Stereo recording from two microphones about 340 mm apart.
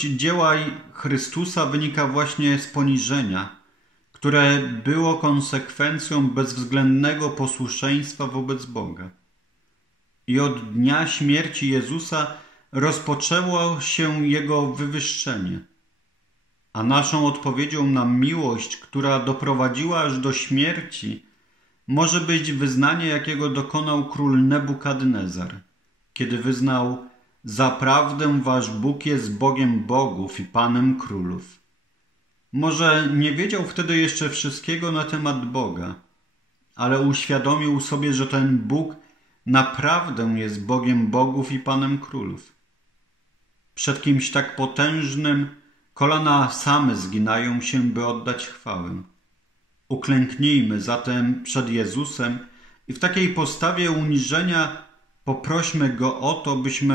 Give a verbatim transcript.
dzieła Chrystusa wynika właśnie z poniżenia, które było konsekwencją bezwzględnego posłuszeństwa wobec Boga. I od dnia śmierci Jezusa rozpoczęło się Jego wywyższenie. A naszą odpowiedzią na miłość, która doprowadziła aż do śmierci, może być wyznanie, jakiego dokonał król Nebukadnezar, kiedy wyznał: zaprawdę wasz Bóg jest Bogiem bogów i Panem królów. Może nie wiedział wtedy jeszcze wszystkiego na temat Boga, ale uświadomił sobie, że ten Bóg naprawdę jest Bogiem bogów i Panem królów. Przed kimś tak potężnym kolana same zginają się, by oddać chwałę. Uklęknijmy zatem przed Jezusem i w takiej postawie uniżenia poprośmy Go o to, byśmy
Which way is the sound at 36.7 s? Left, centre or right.
Centre.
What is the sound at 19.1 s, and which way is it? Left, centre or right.
Speech, centre.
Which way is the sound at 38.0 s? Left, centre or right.
Centre.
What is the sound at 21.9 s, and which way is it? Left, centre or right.
A man's voice, centre.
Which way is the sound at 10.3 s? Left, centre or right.
Centre.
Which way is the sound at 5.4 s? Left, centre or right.
Centre.